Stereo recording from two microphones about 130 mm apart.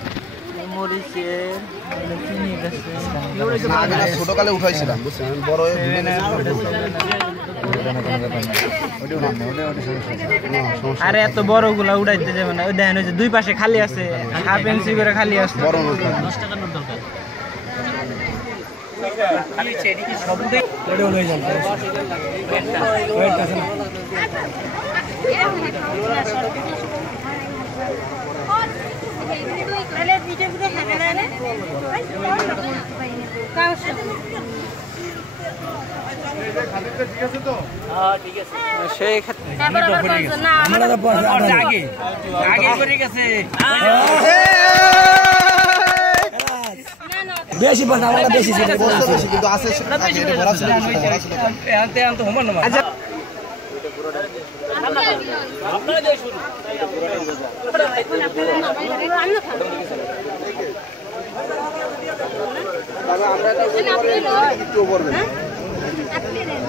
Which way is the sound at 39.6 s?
10° right (ahead or behind).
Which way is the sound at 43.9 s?
70° right (ahead or behind).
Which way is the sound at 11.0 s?
Centre (ahead or behind).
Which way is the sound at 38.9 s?
10° left (ahead or behind).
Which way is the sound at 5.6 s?
20° left (ahead or behind).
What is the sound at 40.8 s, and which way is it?
A man's voice, 80° right.